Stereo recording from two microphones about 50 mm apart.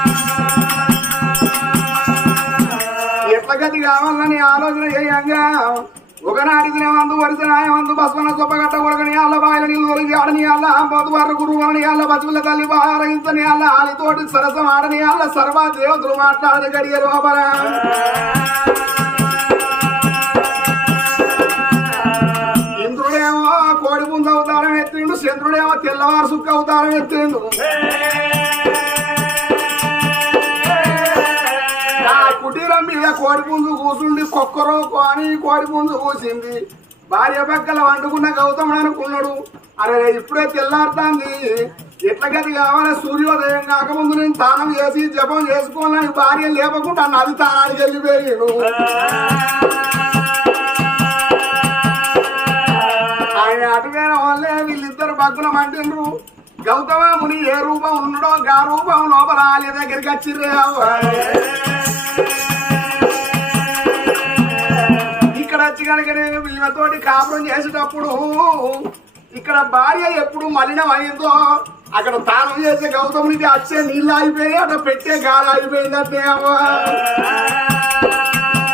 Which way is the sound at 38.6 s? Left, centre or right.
Right.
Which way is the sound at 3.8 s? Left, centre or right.
Right.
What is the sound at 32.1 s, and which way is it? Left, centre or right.
A man's voice, right.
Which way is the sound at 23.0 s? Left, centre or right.
Right.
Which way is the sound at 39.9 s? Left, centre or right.
Right.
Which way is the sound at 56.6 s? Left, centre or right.
Right.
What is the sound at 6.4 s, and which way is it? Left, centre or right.
Speech, right.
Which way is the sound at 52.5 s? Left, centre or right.
Centre.